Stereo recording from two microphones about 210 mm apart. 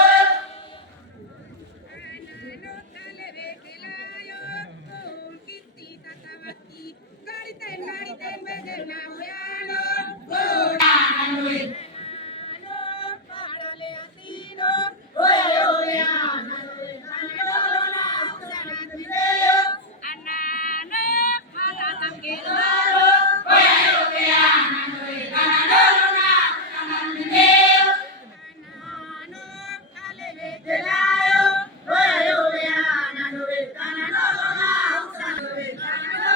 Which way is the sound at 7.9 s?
45° left (ahead or behind).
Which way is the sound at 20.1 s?
40° left (ahead or behind).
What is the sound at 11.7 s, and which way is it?
Singing, 30° left (ahead or behind).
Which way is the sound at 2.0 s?
55° left (ahead or behind).